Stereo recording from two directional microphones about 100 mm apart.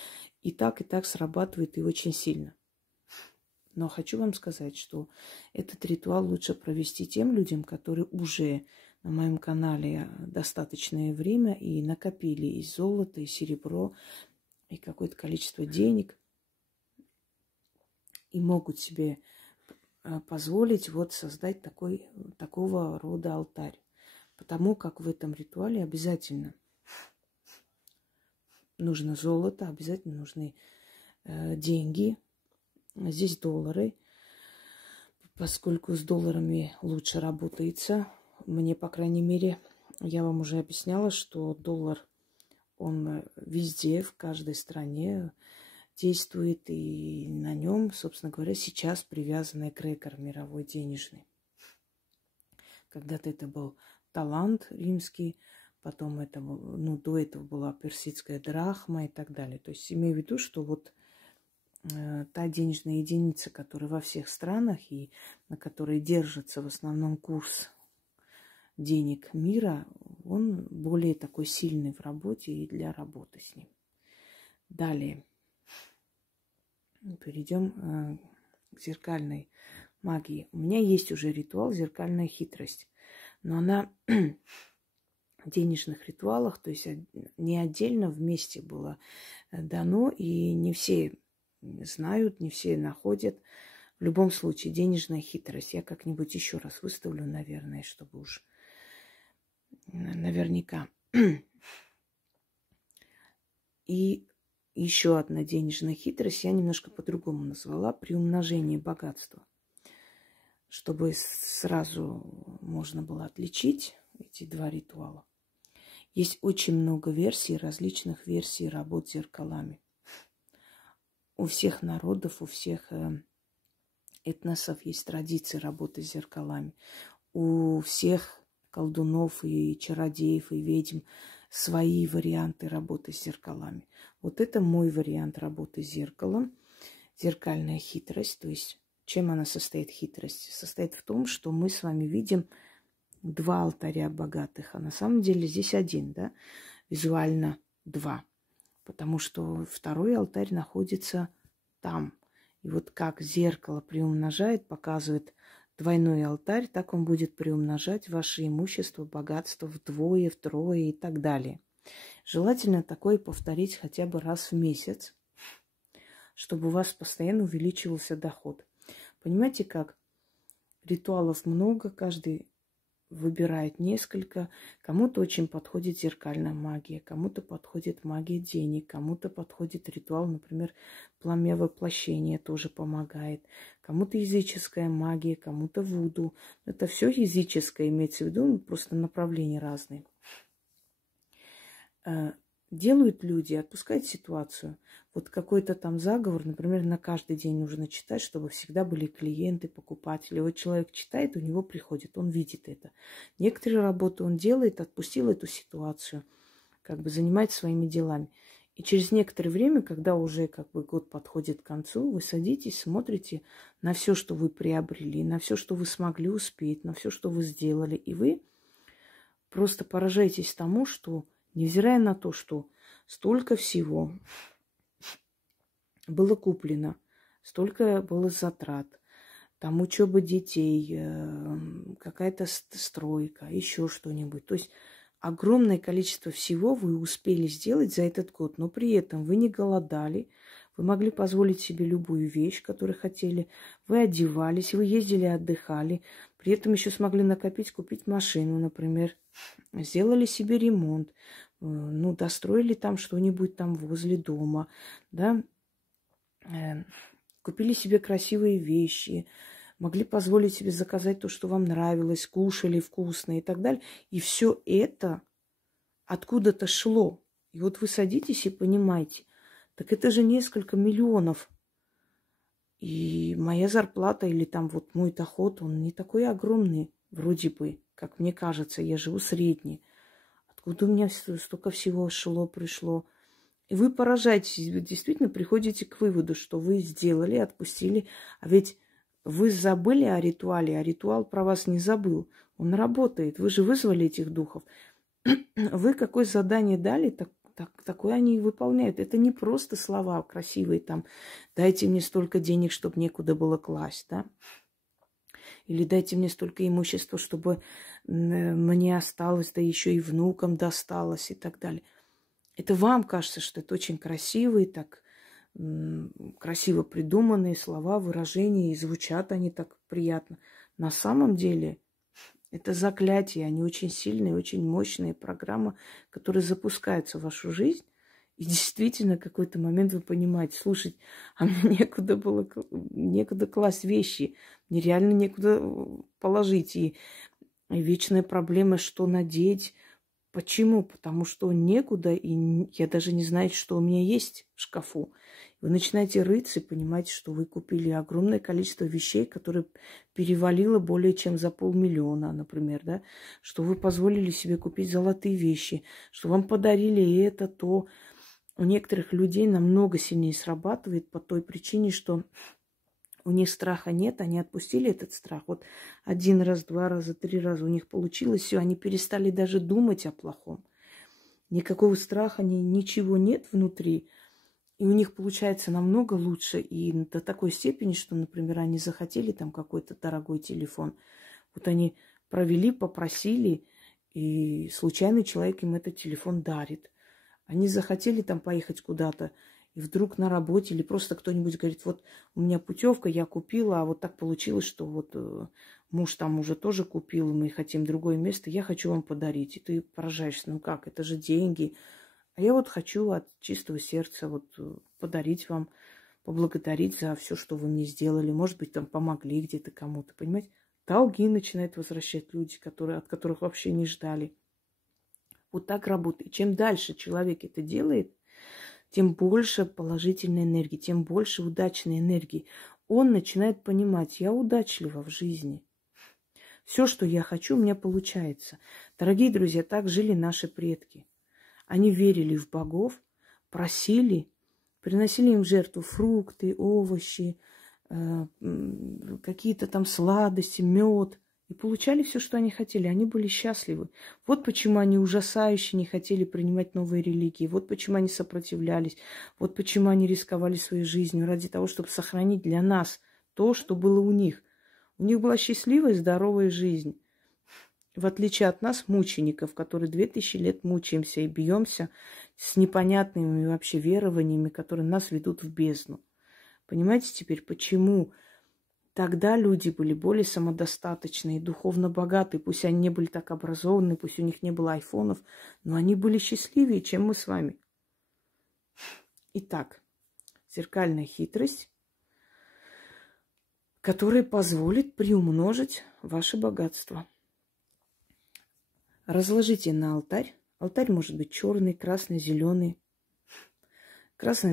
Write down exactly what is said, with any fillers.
И так, и так срабатывает, и очень сильно. Но хочу вам сказать, что этот ритуал лучше провести тем людям, которые уже на моем канале достаточное время и накопили и золото, и серебро, и какое-то количество денег, и могут себе позволить вот создать такой, такого рода алтарь. Потому как в этом ритуале обязательно нужно золото, обязательно нужны э, деньги. Здесь доллары, поскольку с долларами лучше работается. Мне, по крайней мере, я вам уже объясняла, что доллар, он везде, в каждой стране действует, и на нем, собственно говоря, сейчас привязан эгрегор мировой денежный. Когда-то это был талант римский, потом это был, ну, до этого была персидская драхма и так далее. То есть имею в виду, что вот э, та денежная единица, которая во всех странах и на которой держится в основном курс денег мира, он более такой сильный в работе и для работы с ним. Далее перейдем э, к зеркальной магии. У меня есть уже ритуал «Зеркальная хитрость». Но она в денежных ритуалах, то есть не отдельно, вместе было дано, и не все знают, не все находят. В любом случае, денежная хитрость. Я как-нибудь еще раз выставлю, наверное, чтобы уж наверняка. И еще одна денежная хитрость, я немножко по-другому назвала, приумножение богатства. Чтобы сразу можно было отличить эти два ритуала. Есть очень много версий, различных версий работ с зеркалами. У всех народов, у всех этносов есть традиции работы с зеркалами. У всех колдунов и чародеев и ведьм свои варианты работы с зеркалами. Вот это мой вариант работы с зеркалом. Зеркальная хитрость, то есть чем она состоит, хитрость? Состоит в том, что мы с вами видим два алтаря богатых, а на самом деле здесь один, да, визуально два, потому что второй алтарь находится там. И вот как зеркало приумножает, показывает двойной алтарь, так он будет приумножать ваше имущество, богатство вдвое, втрое и так далее. Желательно такое повторить хотя бы раз в месяц, чтобы у вас постоянно увеличивался доход. Понимаете как? Ритуалов много, каждый выбирает несколько. Кому-то очень подходит зеркальная магия, кому-то подходит магия денег, кому-то подходит ритуал, например, пламя воплощения тоже помогает. Кому-то языческая магия, кому-то вуду. Это все языческое, имеется в виду, просто направления разные. Делают люди, отпускают ситуацию. Вот какой-то там заговор, например, на каждый день нужно читать, чтобы всегда были клиенты, покупатели. Вот человек читает, у него приходит, он видит это. Некоторые работы он делает, отпустил эту ситуацию, как бы занимается своими делами. И через некоторое время, когда уже как бы год подходит к концу, вы садитесь, смотрите на все, что вы приобрели, на все, что вы смогли успеть, на все, что вы сделали. И вы просто поражаетесь тому, что невзирая на то, что столько всего было куплено, столько было затрат, там учеба детей, какая-то стройка, еще что-нибудь. То есть огромное количество всего вы успели сделать за этот год, но при этом вы не голодали, вы могли позволить себе любую вещь, которую хотели, вы одевались, вы ездили, отдыхали, при этом еще смогли накопить, купить машину, например, сделали себе ремонт, ну, достроили там что-нибудь там возле дома, да, купили себе красивые вещи, могли позволить себе заказать то, что вам нравилось, кушали вкусно и так далее. И все это откуда-то шло. И вот вы садитесь и понимаете, так это же несколько миллионов. И моя зарплата или там вот мой доход, он не такой огромный, вроде бы, как мне кажется, я живу средний. Откуда у меня столько всего шло, пришло? И вы поражаетесь, вы действительно приходите к выводу, что вы сделали, отпустили. А ведь вы забыли о ритуале, а ритуал про вас не забыл. Он работает, вы же вызвали этих духов. Вы какое задание дали, так, так, такое они и выполняют. Это не просто слова красивые, там, дайте мне столько денег, чтобы некуда было класть, да? Или дайте мне столько имущества, чтобы мне осталось, да еще и внукам досталось и так далее. Это вам кажется, что это очень красивые, так красиво придуманные слова, выражения, и звучат они так приятно. На самом деле это заклятие, они очень сильные, очень мощные программы, которые запускаются в вашу жизнь. И действительно, в какой-то момент вы понимаете, слушайте, а мне некуда было, некуда класть вещи, мне реально некуда положить. И вечная проблема, что надеть. Почему? Потому что некуда, и я даже не знаю, что у меня есть в шкафу. Вы начинаете рыться и понимаете, что вы купили огромное количество вещей, которые перевалило более чем за полмиллиона, например, да? Что вы позволили себе купить золотые вещи, что вам подарили это, то. У некоторых людей намного сильнее срабатывает по той причине, что у них страха нет, они отпустили этот страх. Вот один раз, два раза, три раза у них получилось, все, они перестали даже думать о плохом. Никакого страха, ни, ничего нет внутри. И у них получается намного лучше. И до такой степени, что, например, они захотели там какой-то дорогой телефон. Вот они провели, попросили, и случайный человек им этот телефон дарит. Они захотели там поехать куда-то, и вдруг на работе, или просто кто-нибудь говорит, вот у меня путевка, я купила, а вот так получилось, что вот э, муж там уже тоже купил, и мы хотим другое место, я хочу вам подарить. И ты поражаешься, ну как, это же деньги. А я вот хочу от чистого сердца вот подарить вам, поблагодарить за все, что вы мне сделали. Может быть, там помогли где-то кому-то, понимаете? Долги начинают возвращать люди, которые, от которых вообще не ждали. Вот так работает. Чем дальше человек это делает, тем больше положительной энергии, тем больше удачной энергии. Он начинает понимать, я удачлива в жизни. Все, что я хочу, у меня получается. Дорогие друзья, так жили наши предки. Они верили в богов, просили, приносили им в жертву фрукты, овощи, э, какие-то там сладости, мед. И получали все, что они хотели. Они были счастливы. Вот почему они ужасающе не хотели принимать новые религии. Вот почему они сопротивлялись. Вот почему они рисковали своей жизнью ради того, чтобы сохранить для нас то, что было у них. У них была счастливая, здоровая жизнь. В отличие от нас, мучеников, которые две тысячи лет мучаемся и бьемся с непонятными вообще верованиями, которые нас ведут в бездну. Понимаете теперь, почему... Тогда люди были более самодостаточные, духовно богатые. Пусть они не были так образованы, пусть у них не было айфонов, но они были счастливее, чем мы с вами. Итак, зеркальная хитрость, которая позволит приумножить ваше богатство. Разложите на алтарь. Алтарь может быть черный, красный, зеленый. Красная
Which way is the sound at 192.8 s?
20° left (ahead or behind).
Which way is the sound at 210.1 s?
30° left (ahead or behind).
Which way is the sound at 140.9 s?
15° left (ahead or behind).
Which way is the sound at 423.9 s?
15° left (ahead or behind).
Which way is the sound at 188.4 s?
20° left (ahead or behind).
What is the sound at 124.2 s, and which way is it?
Speech, 40° left (ahead or behind).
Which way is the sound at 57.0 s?
40° left (ahead or behind).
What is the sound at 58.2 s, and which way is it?
Speech, 35° left (ahead or behind).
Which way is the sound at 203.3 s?
Centre (ahead or behind).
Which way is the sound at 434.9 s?
20° left (ahead or behind).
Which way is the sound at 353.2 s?
5° right (ahead or behind).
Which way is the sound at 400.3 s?
25° left (ahead or behind).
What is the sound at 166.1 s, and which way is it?
Speech, 20° left (ahead or behind).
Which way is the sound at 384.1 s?
25° left (ahead or behind).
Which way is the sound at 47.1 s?
40° left (ahead or behind).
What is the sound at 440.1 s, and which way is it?
Speech, 25° left (ahead or behind).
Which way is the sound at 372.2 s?
35° left (ahead or behind).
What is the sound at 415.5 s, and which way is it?
Speech, 15° left (ahead or behind).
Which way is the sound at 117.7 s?
55° left (ahead or behind).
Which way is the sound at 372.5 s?
55° left (ahead or behind).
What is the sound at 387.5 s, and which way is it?
Speech, 30° left (ahead or behind).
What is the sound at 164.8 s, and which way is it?
Speech, 35° left (ahead or behind).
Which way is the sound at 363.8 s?
20° right (ahead or behind).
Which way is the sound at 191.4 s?
20° left (ahead or behind).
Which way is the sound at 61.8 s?
30° left (ahead or behind).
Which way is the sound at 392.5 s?
20° left (ahead or behind).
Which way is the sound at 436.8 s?
35° left (ahead or behind).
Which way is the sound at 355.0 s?
Centre (ahead or behind).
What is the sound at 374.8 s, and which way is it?
Speech, 30° left (ahead or behind).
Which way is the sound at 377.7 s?
40° left (ahead or behind).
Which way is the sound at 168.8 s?
30° left (ahead or behind).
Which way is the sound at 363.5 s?
Centre (ahead or behind).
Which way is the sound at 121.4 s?
55° left (ahead or behind).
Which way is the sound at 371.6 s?
Centre (ahead or behind).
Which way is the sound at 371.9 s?
20° left (ahead or behind).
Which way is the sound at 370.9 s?
20° right (ahead or behind).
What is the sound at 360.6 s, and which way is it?
Speech, 25° left (ahead or behind).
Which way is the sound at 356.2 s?
15° left (ahead or behind).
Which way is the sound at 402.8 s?
15° left (ahead or behind).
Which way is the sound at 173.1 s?
15° left (ahead or behind).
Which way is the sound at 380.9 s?
20° left (ahead or behind).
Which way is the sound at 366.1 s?
5° right (ahead or behind).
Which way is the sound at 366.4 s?
15° left (ahead or behind).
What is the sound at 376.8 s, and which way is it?
Speech, 15° left (ahead or behind).